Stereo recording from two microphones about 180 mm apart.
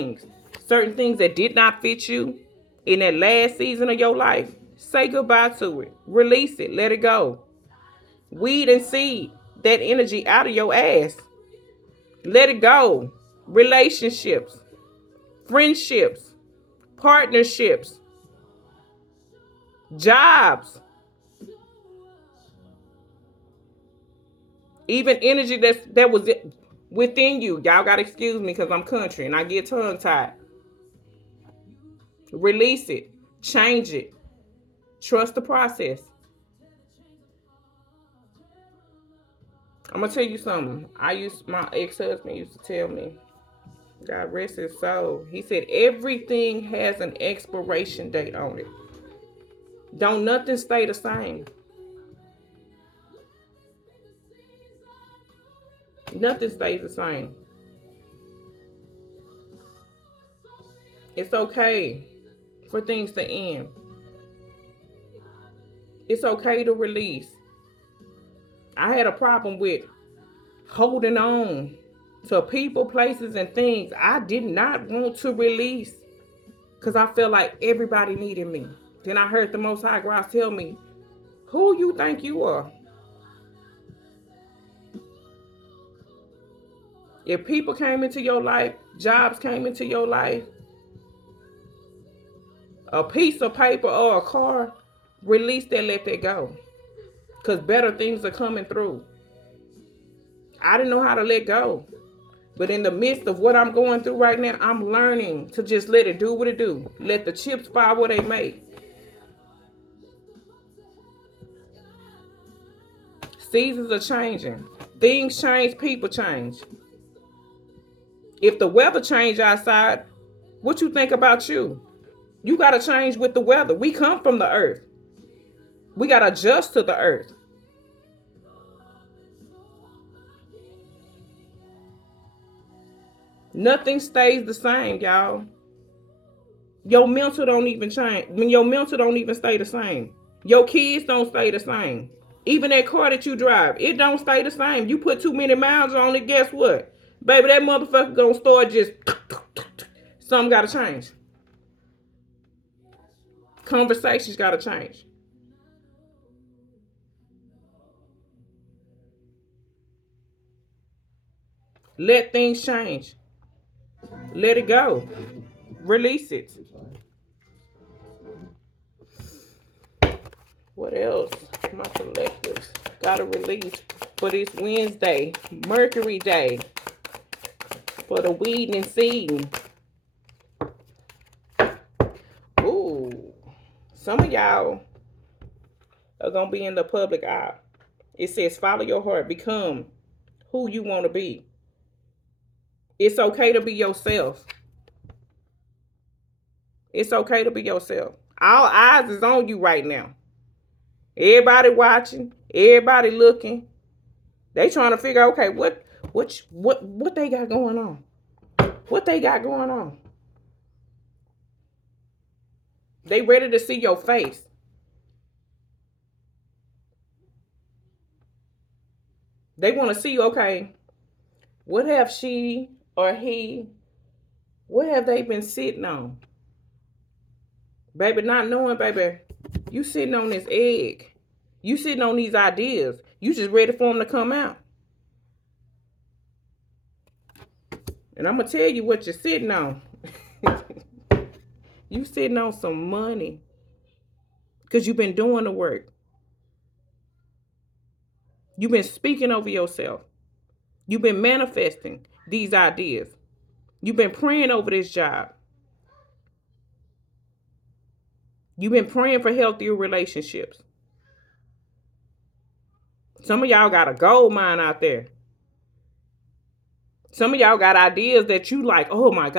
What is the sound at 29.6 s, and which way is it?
Speech, 30° left (ahead or behind).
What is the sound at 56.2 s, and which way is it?
Speech, 20° left (ahead or behind).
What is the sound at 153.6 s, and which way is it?
Speech, 25° left (ahead or behind).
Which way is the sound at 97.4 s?
25° left (ahead or behind).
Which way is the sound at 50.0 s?
25° left (ahead or behind).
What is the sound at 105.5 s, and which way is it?
Speech, 25° left (ahead or behind).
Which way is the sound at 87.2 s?
25° left (ahead or behind).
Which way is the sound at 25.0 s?
25° left (ahead or behind).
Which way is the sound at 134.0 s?
25° left (ahead or behind).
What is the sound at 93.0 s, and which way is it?
Speech, 25° left (ahead or behind).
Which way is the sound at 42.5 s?
25° left (ahead or behind).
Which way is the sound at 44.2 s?
25° left (ahead or behind).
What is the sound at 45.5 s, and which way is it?
Speech, 25° left (ahead or behind).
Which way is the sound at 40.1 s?
25° left (ahead or behind).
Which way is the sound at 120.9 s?
25° left (ahead or behind).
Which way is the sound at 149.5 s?
25° left (ahead or behind).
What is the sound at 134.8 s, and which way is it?
Speech, 25° left (ahead or behind).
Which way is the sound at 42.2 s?
Centre (ahead or behind).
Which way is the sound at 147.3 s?
25° left (ahead or behind).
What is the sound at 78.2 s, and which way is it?
A woman's voice, 25° right (ahead or behind).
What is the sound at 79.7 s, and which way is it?
Speech, 30° left (ahead or behind).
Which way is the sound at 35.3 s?
30° left (ahead or behind).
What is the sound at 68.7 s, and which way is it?
Speech, 20° left (ahead or behind).